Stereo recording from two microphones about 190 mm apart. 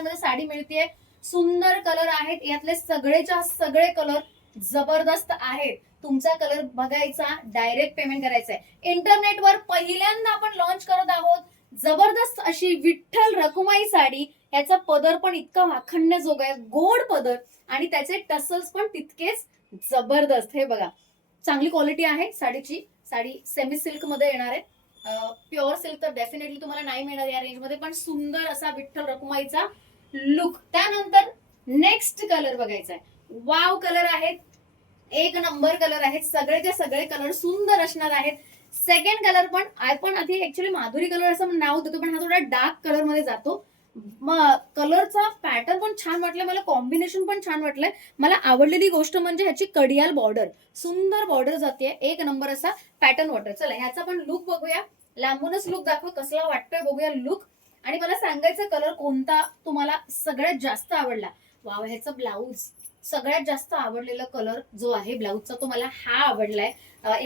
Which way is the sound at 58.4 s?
60° right (ahead or behind).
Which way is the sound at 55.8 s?
60° right (ahead or behind).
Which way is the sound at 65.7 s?
55° right (ahead or behind).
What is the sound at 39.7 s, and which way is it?
A woman's voice, 45° right (ahead or behind).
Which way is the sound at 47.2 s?
55° right (ahead or behind).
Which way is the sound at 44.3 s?
30° right (ahead or behind).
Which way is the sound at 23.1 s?
55° right (ahead or behind).